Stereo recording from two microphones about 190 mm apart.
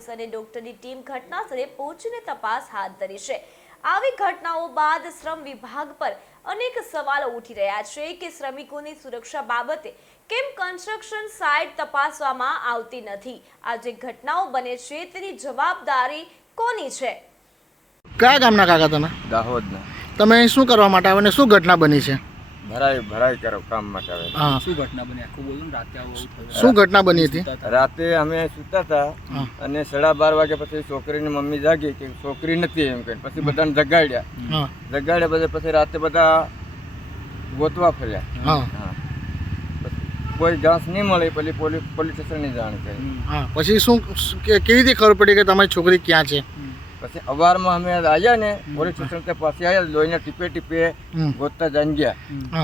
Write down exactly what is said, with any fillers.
અને ડોક્ટરની ટીમ ઘટના સ્થળે પહોંચીને તપાસ હાથ ધરી છે। આવી ઘટનાઓ બાદ શ્રમ વિભાગ પર અનેક સવાલો ઉઠી રહ્યા છે કે શ્રમિકોની સુરક્ષા બાબતે કેમ કન્સ્ટ્રક્શન સાઇટ તપાસવામાં આવતી નથી। આ જે ઘટનાઓ બને છે તેની જવાબદારી કોની છે? કયા ગામના કાકા તમે? દાહોદના। તમે શું કરવા માટે આવ્યા ને શું ઘટના બની છે? ભરાઈ ભરાઈ કરો કામ માટે આવે। હા, શું ઘટના બની આખું બોલો ને। રાતે આવું થયું? શું ઘટના બની હતી? રાતે અમે સૂતા હતા અને સાડા બાર વાગે પછી છોકરીની મમ્મી જાગી કે છોકરી નથી એમ કે પછી બધાને જગાડ્યા જગાડ્યા બધા પછી રાતે બધા ગોતવા ફર્યા। હા, કોઈ ઘાસ નહીં મળે પછી પોલીસ પોલીસ સ્ટેશનની જાણ કરી। હા, પછી શું કેવી રીતે ખબર પડી કે તમારી છોકરી ક્યાં છે? પછી અવારમાં અમે આવ્યા ને પોલીસ સ્ટેશન પાસે આવ્યા, લોહીના ટીપે ટીપે ગોતતા જાણી ગયા।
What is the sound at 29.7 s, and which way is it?
Speech, 10° left (ahead or behind).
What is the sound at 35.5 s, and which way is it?
Speech, centre (ahead or behind).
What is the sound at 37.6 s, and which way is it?
Speech, 5° left (ahead or behind).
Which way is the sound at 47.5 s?
25° left (ahead or behind).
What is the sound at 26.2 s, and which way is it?
Speech, 5° left (ahead or behind).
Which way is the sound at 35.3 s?
25° left (ahead or behind).